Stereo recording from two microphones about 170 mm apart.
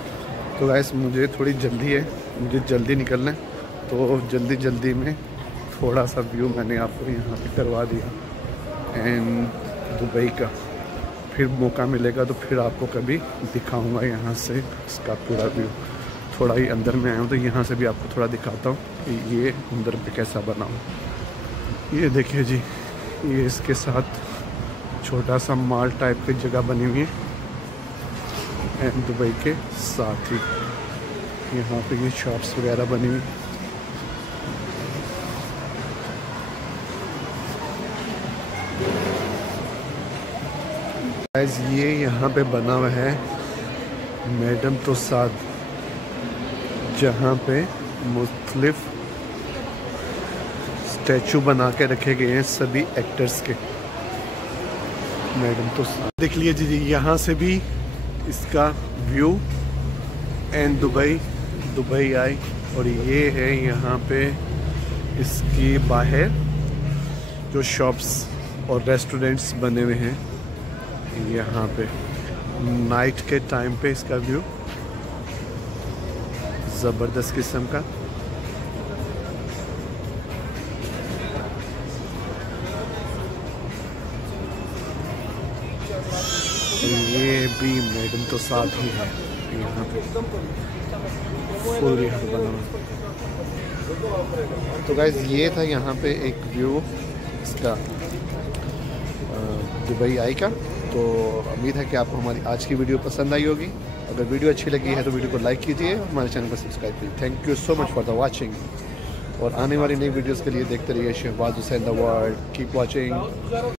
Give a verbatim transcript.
तो गाइस मुझे थोड़ी जल्दी है, मुझे जल्दी निकलना है, तो जल्दी जल्दी में थोड़ा सा व्यू मैंने आपको यहाँ पे करवा दिया एंड दुबई का। फिर मौका मिलेगा तो फिर आपको कभी दिखाऊंगा यहाँ से इसका पूरा व्यू। थोड़ा ही अंदर में आया हूँ तो यहाँ से भी आपको थोड़ा दिखाता हूँ कि ये अंदर पे कैसा बना हो। ये देखिए जी, ये इसके साथ छोटा सा मॉल टाइप की जगह बनी हुई है एंड दुबई के साथ ही यहाँ पे ये शॉप्स वगैरह बनी हुई। गाइस ये यहाँ पे बना हुआ है मैडम तुसाद, जहाँ पे मुख्तलिफ स्टैचू बना के रखे गए हैं सभी एक्टर्स के। मैडम तुसाद देख लीजिए जी, यहाँ से भी इसका व्यू एंड दुबई दुबई आई। और ये है यहाँ पे इसकी बाहर जो शॉप्स और रेस्टोरेंट्स बने हुए हैं। यहाँ पे नाइट के टाइम पे इसका व्यू ज़बरदस्त किस्म का। ये भी मैडम तो साथ ही है यहाँ पे फुल यहाँ बना। तो गाइस ये था यहाँ पे एक व्यू इसका दुबई आई का। तो उम्मीद है कि आपको हमारी आज की वीडियो पसंद आई होगी। अगर वीडियो अच्छी लगी है तो वीडियो को लाइक कीजिए, हमारे चैनल को सब्सक्राइब कीजिए। Thank you so much for the watching. और आने वाली नई वीडियोस के लिए देखते रहिए Shahbaz Hussain the world. Keep watching.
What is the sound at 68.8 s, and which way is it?
Speech, 5° right (ahead or behind).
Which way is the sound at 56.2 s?
Centre (ahead or behind).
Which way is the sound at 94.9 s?
Centre (ahead or behind).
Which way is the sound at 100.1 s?
Centre (ahead or behind).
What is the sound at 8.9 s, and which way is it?
Speech, 5° left (ahead or behind).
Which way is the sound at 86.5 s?
45° left (ahead or behind).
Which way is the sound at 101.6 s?
5° left (ahead or behind).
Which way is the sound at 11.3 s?
5° left (ahead or behind).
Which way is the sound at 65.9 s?
5° right (ahead or behind).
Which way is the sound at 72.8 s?
5° right (ahead or behind).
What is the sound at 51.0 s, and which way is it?
Speech, 10° left (ahead or behind).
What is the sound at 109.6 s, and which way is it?
Speech, 5° left (ahead or behind).